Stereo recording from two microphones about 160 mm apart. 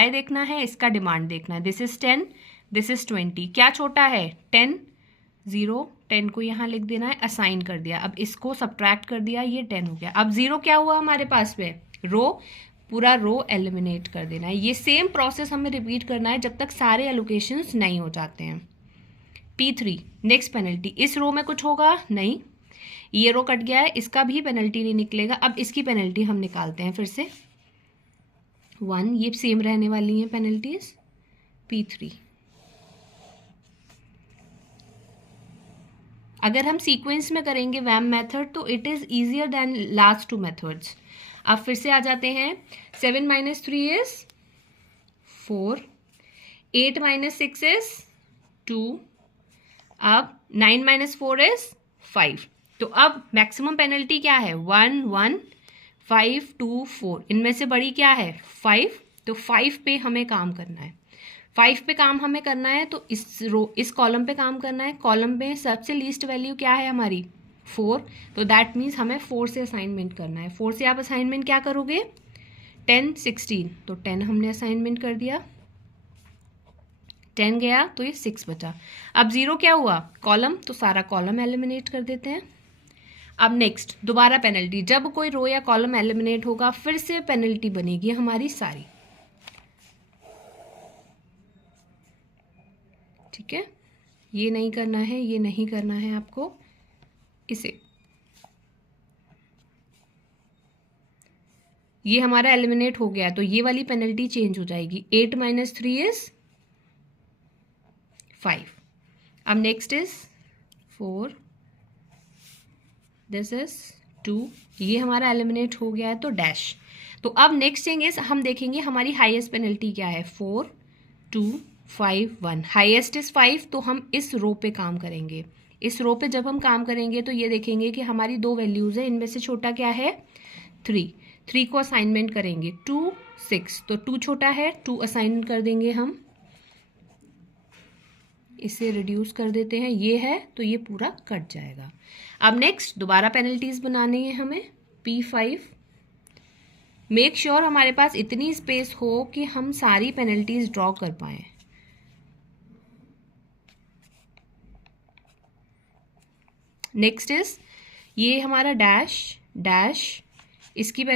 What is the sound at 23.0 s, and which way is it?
Speech, 50° right (ahead or behind).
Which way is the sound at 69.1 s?
60° right (ahead or behind).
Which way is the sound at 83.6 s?
45° right (ahead or behind).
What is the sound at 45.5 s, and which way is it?
A woman's voice, 60° right (ahead or behind).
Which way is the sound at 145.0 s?
90° right.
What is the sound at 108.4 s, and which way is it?
A woman's voice, 60° right (ahead or behind).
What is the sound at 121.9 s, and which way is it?
A woman's voice, 55° right (ahead or behind).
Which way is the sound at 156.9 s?
60° right (ahead or behind).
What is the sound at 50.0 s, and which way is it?
A woman's voice, 55° right (ahead or behind).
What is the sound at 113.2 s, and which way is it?
A woman's voice, 60° right (ahead or behind).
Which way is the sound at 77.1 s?
55° right (ahead or behind).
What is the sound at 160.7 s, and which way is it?
Speech, 75° right (ahead or behind).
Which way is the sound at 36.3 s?
55° right (ahead or behind).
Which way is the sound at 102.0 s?
55° right (ahead or behind).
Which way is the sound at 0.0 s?
40° right (ahead or behind).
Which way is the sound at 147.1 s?
70° right (ahead or behind).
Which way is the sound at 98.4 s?
35° right (ahead or behind).